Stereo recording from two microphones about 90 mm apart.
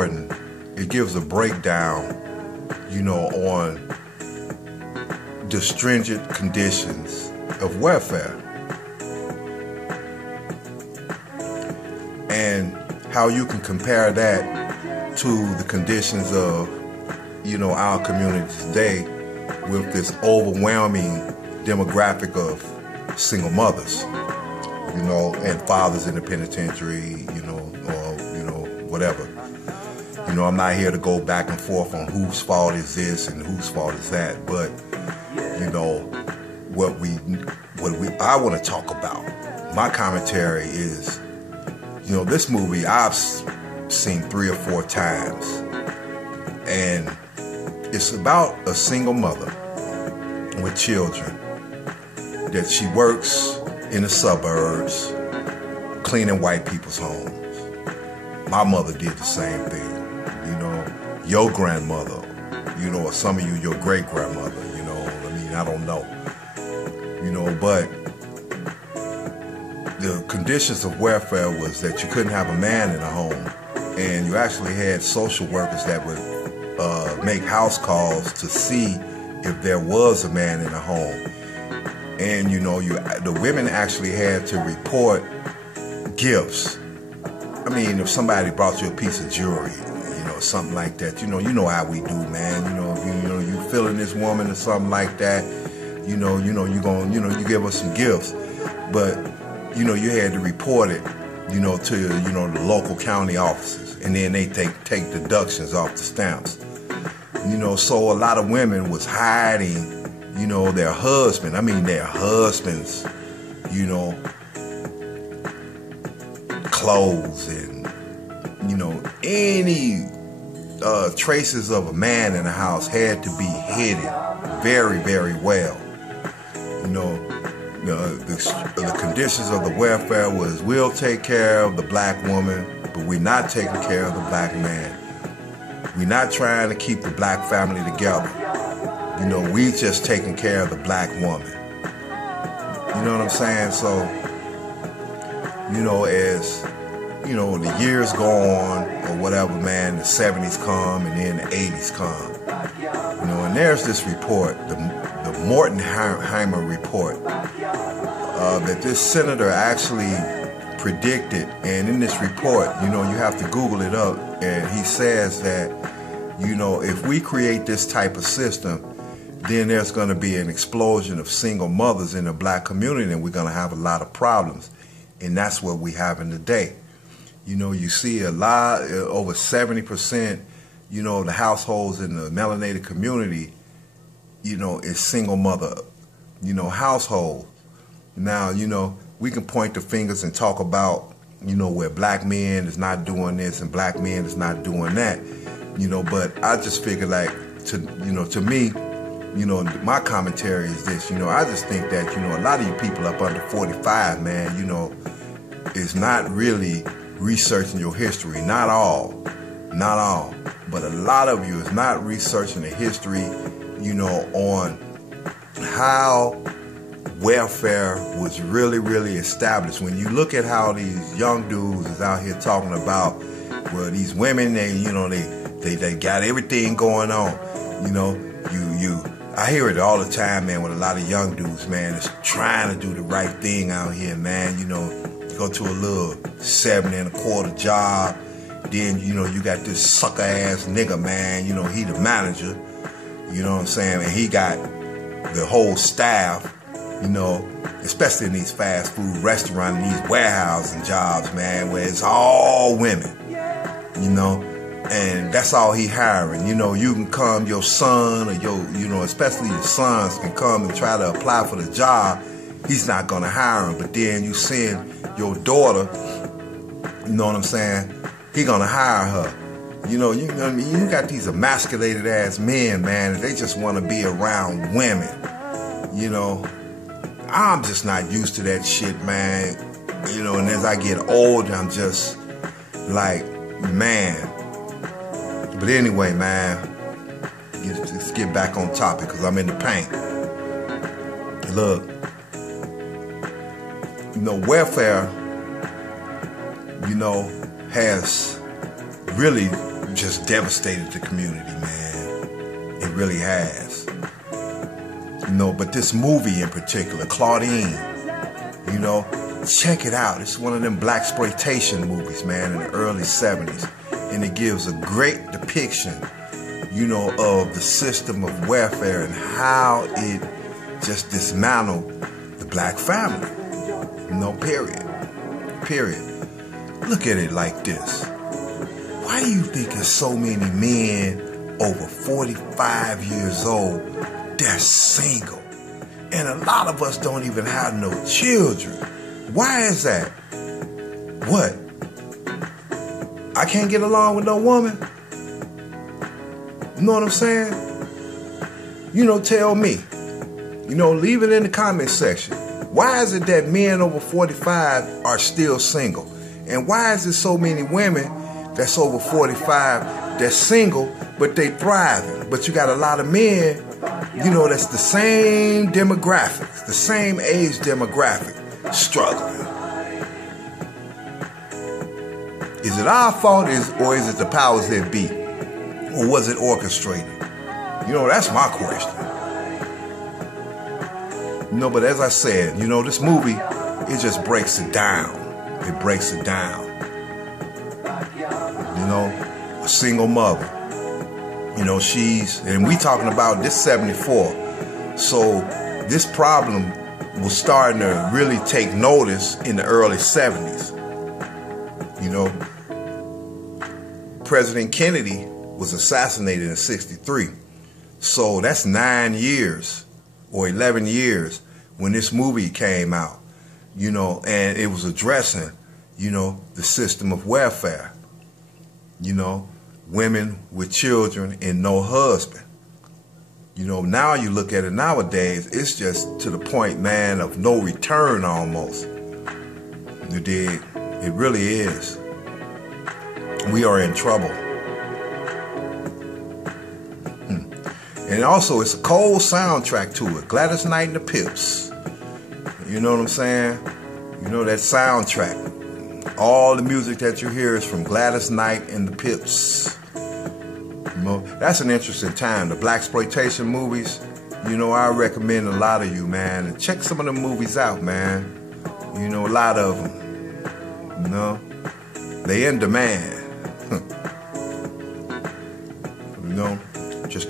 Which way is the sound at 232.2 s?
5° left (ahead or behind).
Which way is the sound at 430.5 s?
5° left (ahead or behind).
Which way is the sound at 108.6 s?
Centre (ahead or behind).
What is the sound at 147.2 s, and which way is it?
Speech, 10° left (ahead or behind).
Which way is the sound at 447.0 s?
10° left (ahead or behind).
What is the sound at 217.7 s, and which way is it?
Speech, 20° left (ahead or behind).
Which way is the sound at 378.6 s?
5° right (ahead or behind).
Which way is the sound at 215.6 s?
Centre (ahead or behind).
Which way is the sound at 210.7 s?
Centre (ahead or behind).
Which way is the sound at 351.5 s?
25° left (ahead or behind).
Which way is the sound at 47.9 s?
Centre (ahead or behind).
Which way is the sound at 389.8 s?
5° left (ahead or behind).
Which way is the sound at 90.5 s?
Centre (ahead or behind).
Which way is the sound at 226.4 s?
5° left (ahead or behind).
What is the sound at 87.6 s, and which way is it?
Speech, centre (ahead or behind).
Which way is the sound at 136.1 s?
5° left (ahead or behind).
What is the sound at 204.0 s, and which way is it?
Music, 10° left (ahead or behind).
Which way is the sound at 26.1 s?
5° right (ahead or behind).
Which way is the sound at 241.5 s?
20° left (ahead or behind).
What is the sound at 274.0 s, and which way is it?
Music, 25° left (ahead or behind).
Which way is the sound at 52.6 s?
5° right (ahead or behind).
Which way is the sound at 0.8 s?
Centre (ahead or behind).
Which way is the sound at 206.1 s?
Centre (ahead or behind).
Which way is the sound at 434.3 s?
5° left (ahead or behind).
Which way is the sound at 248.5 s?
25° left (ahead or behind).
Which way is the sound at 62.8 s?
5° right (ahead or behind).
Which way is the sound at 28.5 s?
5° right (ahead or behind).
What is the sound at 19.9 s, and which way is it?
Music, 10° right (ahead or behind).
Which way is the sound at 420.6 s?
Centre (ahead or behind).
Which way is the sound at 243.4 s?
Centre (ahead or behind).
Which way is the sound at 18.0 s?
Centre (ahead or behind).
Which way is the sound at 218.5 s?
5° right (ahead or behind).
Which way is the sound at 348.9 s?
5° right (ahead or behind).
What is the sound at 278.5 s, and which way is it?
Speech, 15° left (ahead or behind).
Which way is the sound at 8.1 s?
5° right (ahead or behind).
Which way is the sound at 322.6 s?
20° left (ahead or behind).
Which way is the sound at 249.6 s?
5° right (ahead or behind).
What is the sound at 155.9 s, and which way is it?
Speech, 15° left (ahead or behind).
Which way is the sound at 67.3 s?
10° right (ahead or behind).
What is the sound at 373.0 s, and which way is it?
Speech, 5° right (ahead or behind).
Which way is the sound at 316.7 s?
5° right (ahead or behind).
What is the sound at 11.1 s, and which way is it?
Music, 5° left (ahead or behind).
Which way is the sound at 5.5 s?
Centre (ahead or behind).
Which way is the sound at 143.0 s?
5° left (ahead or behind).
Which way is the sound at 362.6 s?
20° left (ahead or behind).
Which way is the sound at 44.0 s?
5° right (ahead or behind).